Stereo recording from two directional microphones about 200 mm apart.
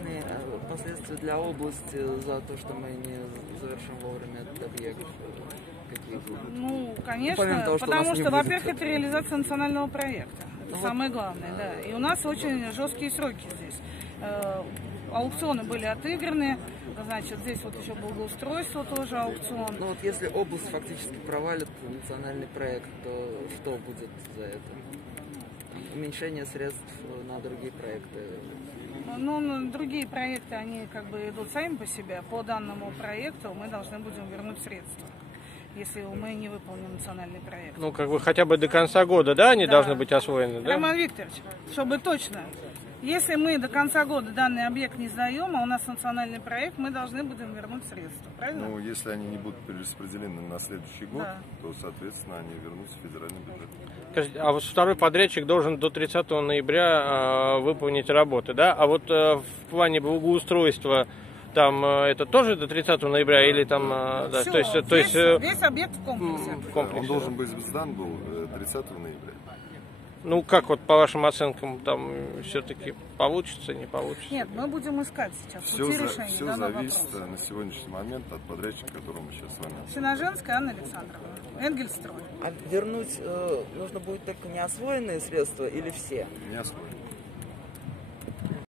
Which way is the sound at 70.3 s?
5° left (ahead or behind).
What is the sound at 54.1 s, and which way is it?
Speech, 5° left (ahead or behind).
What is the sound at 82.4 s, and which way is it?
Speech, 45° right (ahead or behind).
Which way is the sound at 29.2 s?
5° right (ahead or behind).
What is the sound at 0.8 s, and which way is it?
Speech, 50° right (ahead or behind).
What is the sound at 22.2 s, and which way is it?
Speech, 50° right (ahead or behind).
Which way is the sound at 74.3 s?
20° right (ahead or behind).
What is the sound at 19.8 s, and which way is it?
Speech, 45° right (ahead or behind).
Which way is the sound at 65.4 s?
15° right (ahead or behind).